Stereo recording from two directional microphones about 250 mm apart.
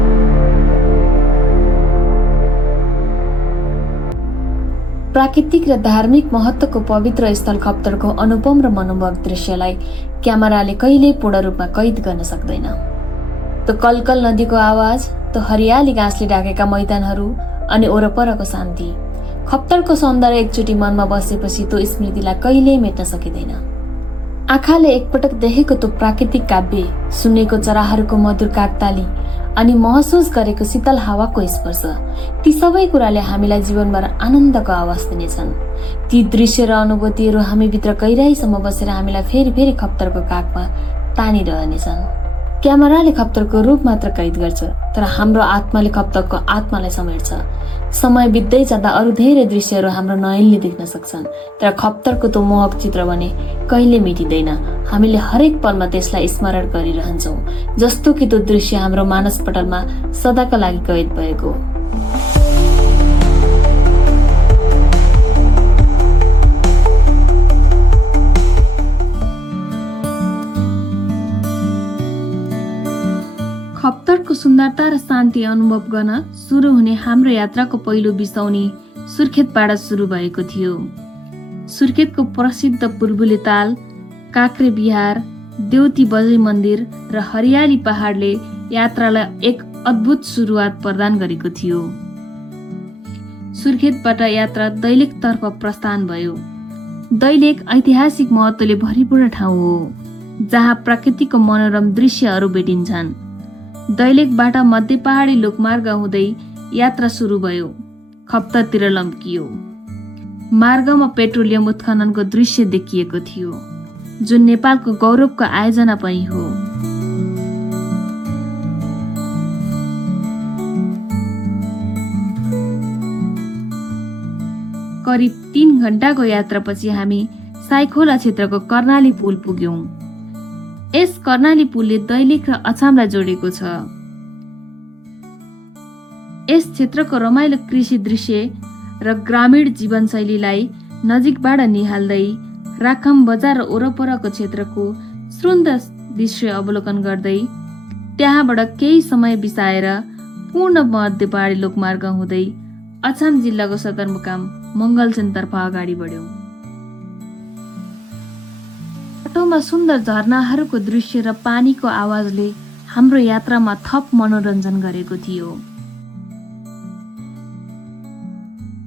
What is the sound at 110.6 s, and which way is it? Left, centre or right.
Speech, centre.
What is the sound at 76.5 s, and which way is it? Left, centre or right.
A woman's voice, centre.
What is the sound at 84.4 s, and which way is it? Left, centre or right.
Speech, centre.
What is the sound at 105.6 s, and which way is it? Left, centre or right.
Speech, centre.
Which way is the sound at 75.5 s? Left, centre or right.
Right.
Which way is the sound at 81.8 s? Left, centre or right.
Centre.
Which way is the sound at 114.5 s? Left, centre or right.
Centre.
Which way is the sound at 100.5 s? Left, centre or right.
Centre.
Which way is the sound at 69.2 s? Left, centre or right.
Centre.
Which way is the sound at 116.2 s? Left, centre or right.
Centre.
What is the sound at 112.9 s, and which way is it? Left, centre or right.
Speech, centre.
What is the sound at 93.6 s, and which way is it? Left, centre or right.
Speech, centre.